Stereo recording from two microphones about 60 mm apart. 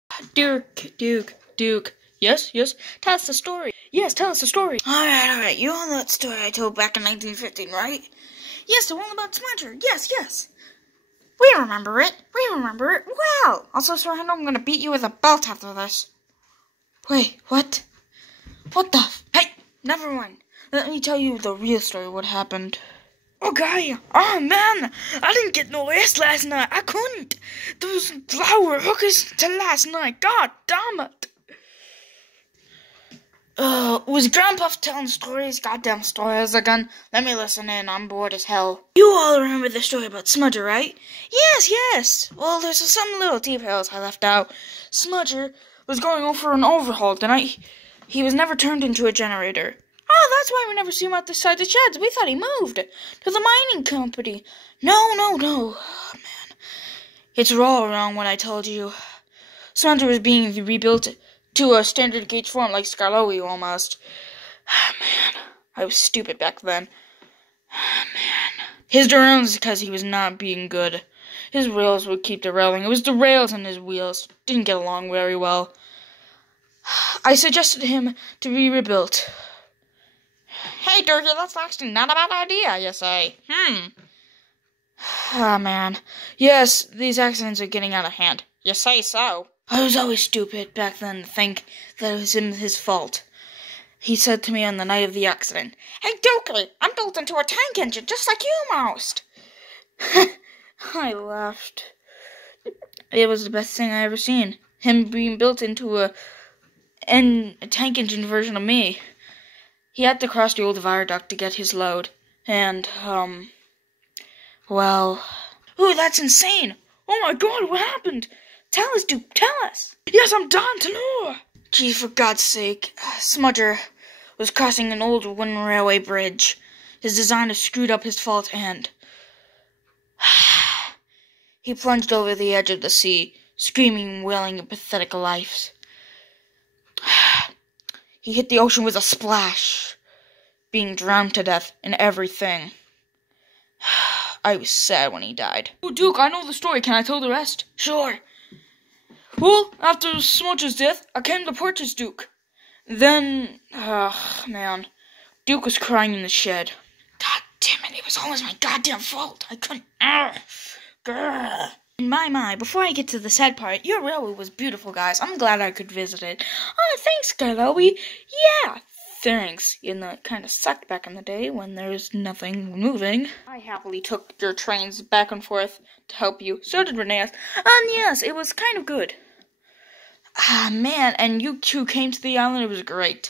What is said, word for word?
Duke, Duke, Duke. Yes, yes. Tell us the story. Yes, tell us the story. Alright, alright. You know that story I told back in nineteen fifteen, right? Yes, the one about Splinter. Yes, yes. We remember it. We remember it well. Also, Sir Handel, I'm going to beat you with a belt after this. Wait, what? What the f- Hey, never mind. Let me tell you the real story of what happened. Okay. Oh, man. I didn't get no rest last night. I couldn't. Those flower hookers to last night. God damn it. Uh, was Grandpa telling stories? Goddamn stories again. Let me listen in. I'm bored as hell. You all remember the story about Smudger, right? Yes, yes. Well, there's some little details I left out. Smudger was going over an overhaul tonight. He was never turned into a generator. Oh, that's why we never see him out this side the sheds. We thought he moved to the mining company. No, no, no. Oh, man. It's all wrong what I told you. Smudger was being rebuilt to a standard gauge form like Skarloey almost. Ah, man. I was stupid back then. Ah, man. His derailings because he was not being good. His wheels would keep derailing. It was the rails and his wheels. Didn't get along very well. I suggested him to be rebuilt. Hey, Durkee, that's actually not a bad idea, you say. Hmm. Ah, man. Yes, these accidents are getting out of hand. You say so. I was always stupid back then to think that it was his fault. He said to me on the night of the accident, Hey, Durkee, I'm built into a tank engine just like you, most. I laughed. It was the best thing I ever seen. Him being built into a, en- a tank engine version of me. He had to cross the old viaduct to get his load. And, um, well... Ooh, that's insane! Oh my god, what happened? Tell us, Duke, tell us! Yes, I'm dying to know! Gee, for God's sake, uh, Smudger was crossing an old wooden railway bridge. His designer screwed up his fault and... he plunged over the edge of the sea, screaming and wailing a pathetic life. He hit the ocean with a splash, being drowned to death and everything. I was sad when he died. Oh, Duke, I know the story. Can I tell the rest? Sure. Well, after Smudger's death, I came to purchase Duke. Then, ah, uh, man, Duke was crying in the shed. God damn it, it was always my goddamn fault. I couldn't... Uh, grr. My, my, before I get to the sad part, your railway was beautiful, guys. I'm glad I could visit it. Oh, thanks, Skarloey. Yeah, thanks. You know, it kind of sucked back in the day when there was nothing moving. I happily took your trains back and forth to help you. So did Rheneas. And yes, it was kind of good. Ah, man, and you two came to the island. It was great.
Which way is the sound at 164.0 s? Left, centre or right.
Left.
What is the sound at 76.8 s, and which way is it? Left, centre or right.
A woman's voice, left.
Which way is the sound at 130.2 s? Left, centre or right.
Left.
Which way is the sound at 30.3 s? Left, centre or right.
Left.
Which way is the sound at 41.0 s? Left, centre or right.
Left.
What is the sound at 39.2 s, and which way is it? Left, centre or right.
Speech, centre.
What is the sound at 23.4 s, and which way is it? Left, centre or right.
Speech, left.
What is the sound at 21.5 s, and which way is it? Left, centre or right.
A woman's voice, left.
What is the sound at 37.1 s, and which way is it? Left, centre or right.
Speech, left.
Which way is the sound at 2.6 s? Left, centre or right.
Left.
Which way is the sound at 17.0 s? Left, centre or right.
Left.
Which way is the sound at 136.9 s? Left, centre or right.
Left.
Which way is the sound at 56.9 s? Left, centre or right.
Left.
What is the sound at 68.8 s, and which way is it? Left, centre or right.
Speech, left.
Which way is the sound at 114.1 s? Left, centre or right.
Left.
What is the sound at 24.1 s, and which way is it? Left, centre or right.
Speech, left.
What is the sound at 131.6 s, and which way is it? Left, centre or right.
Speech, left.